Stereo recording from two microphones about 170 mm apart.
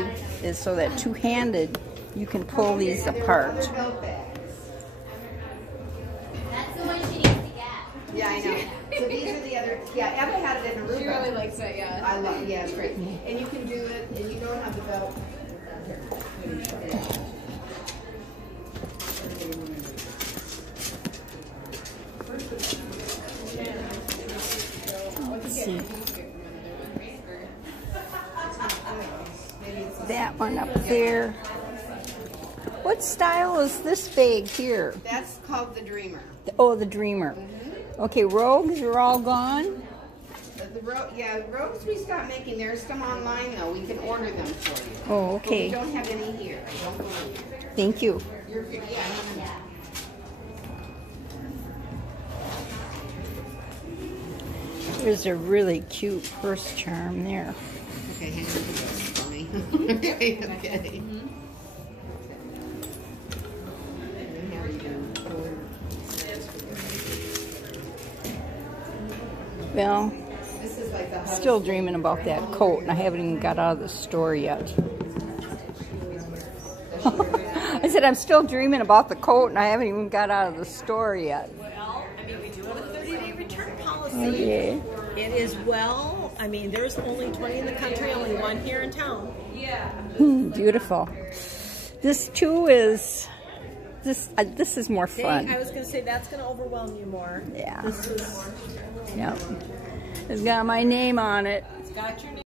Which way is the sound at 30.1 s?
10° right (ahead or behind).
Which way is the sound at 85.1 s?
55° left (ahead or behind).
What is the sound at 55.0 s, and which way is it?
A woman's voice, 5° right (ahead or behind).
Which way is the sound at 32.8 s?
15° right (ahead or behind).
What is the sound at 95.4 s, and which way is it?
A woman's voice, 55° left (ahead or behind).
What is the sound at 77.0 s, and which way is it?
A woman's voice, 5° right (ahead or behind).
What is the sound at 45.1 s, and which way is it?
A woman's voice, 10° right (ahead or behind).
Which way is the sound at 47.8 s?
15° right (ahead or behind).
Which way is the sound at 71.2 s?
10° right (ahead or behind).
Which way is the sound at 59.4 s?
55° left (ahead or behind).